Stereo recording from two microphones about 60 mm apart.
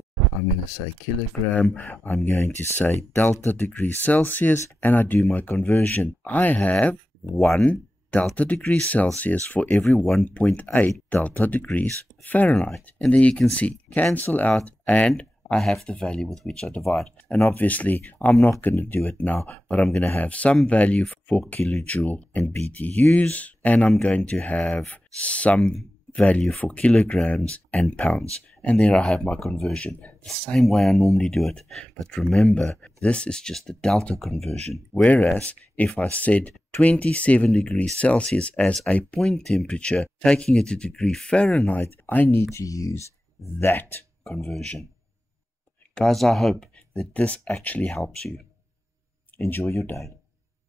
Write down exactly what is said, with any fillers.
I'm going to say kilogram, I'm going to say delta degrees Celsius, and I do my conversion. I have one delta degrees Celsius for every one point eight delta degrees Fahrenheit. And there you can see, cancel out, and I have the value with which I divide. And obviously, I'm not going to do it now, but I'm going to have some value for kilojoule and B T Us, and I'm going to have some value for kilograms and pounds. And there I have my conversion, the same way I normally do it. But remember, this is just the delta conversion. Whereas if I said twenty-seven degrees Celsius as a point temperature, taking it to degree Fahrenheit, I need to use that conversion. Guys, I hope that this actually helps you. Enjoy your day.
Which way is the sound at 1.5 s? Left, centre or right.
Left.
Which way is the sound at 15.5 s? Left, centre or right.
Centre.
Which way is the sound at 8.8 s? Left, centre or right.
Left.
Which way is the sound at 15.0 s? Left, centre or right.
Centre.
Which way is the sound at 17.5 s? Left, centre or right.
Left.